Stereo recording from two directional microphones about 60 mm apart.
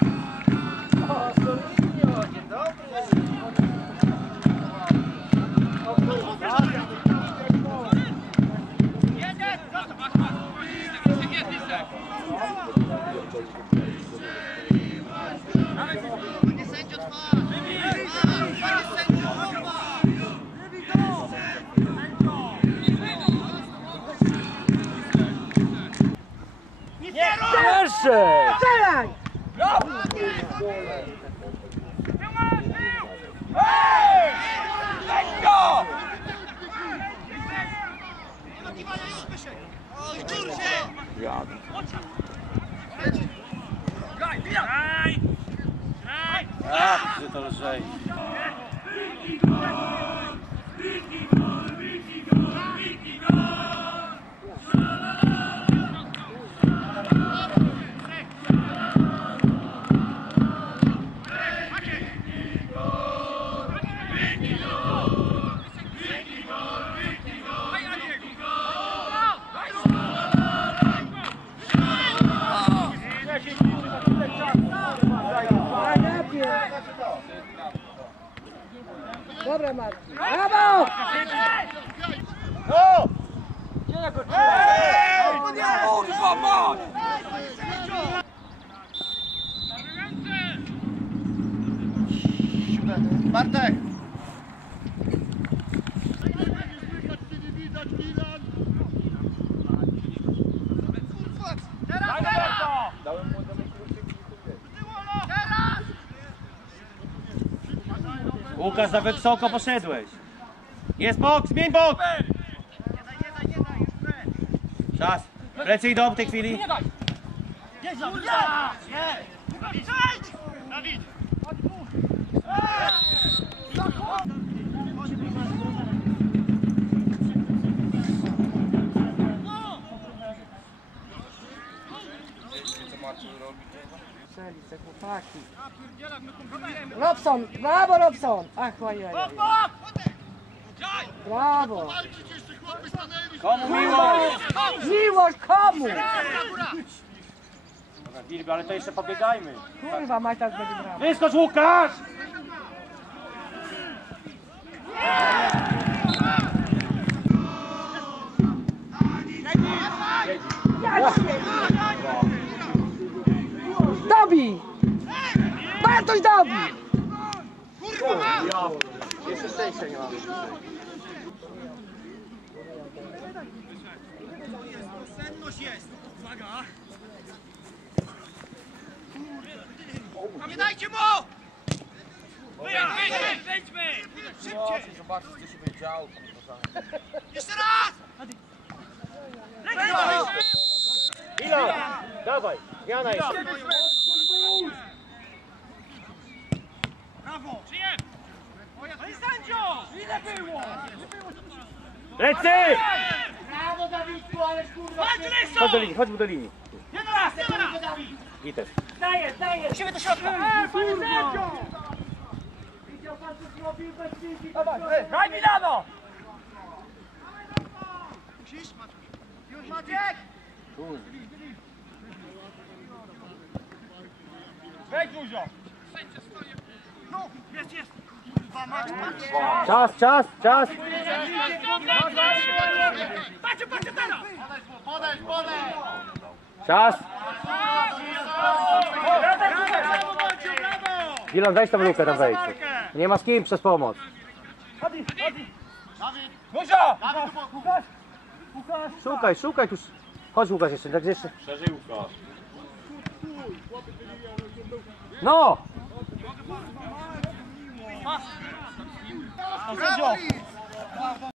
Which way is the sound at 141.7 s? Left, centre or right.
Centre.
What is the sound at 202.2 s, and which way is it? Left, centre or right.
Speech, left.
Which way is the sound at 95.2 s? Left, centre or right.
Left.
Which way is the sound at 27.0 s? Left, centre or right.
Centre.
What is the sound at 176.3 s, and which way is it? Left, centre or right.
Speech, right.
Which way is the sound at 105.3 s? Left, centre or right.
Centre.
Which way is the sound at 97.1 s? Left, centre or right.
Right.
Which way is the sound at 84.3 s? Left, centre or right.
Right.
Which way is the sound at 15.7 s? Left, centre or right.
Right.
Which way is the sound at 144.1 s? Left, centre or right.
Centre.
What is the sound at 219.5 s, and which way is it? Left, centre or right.
Speech, centre.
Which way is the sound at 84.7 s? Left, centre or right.
Centre.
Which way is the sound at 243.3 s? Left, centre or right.
Left.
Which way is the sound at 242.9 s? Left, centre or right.
Left.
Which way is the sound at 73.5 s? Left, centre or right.
Left.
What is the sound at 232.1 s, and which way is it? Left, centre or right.
A man's voice, left.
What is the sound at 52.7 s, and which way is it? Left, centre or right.
Choir, left.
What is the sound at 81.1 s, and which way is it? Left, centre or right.
Speech, centre.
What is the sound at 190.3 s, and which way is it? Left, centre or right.
Smoke detector, right.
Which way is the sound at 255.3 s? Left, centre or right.
Left.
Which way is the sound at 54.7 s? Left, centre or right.
Left.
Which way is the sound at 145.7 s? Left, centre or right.
Centre.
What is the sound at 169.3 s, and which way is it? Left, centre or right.
Speech, centre.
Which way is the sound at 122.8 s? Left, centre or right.
Left.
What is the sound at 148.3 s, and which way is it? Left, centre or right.
A man's voice, centre.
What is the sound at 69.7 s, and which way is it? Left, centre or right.
Battle cry, left.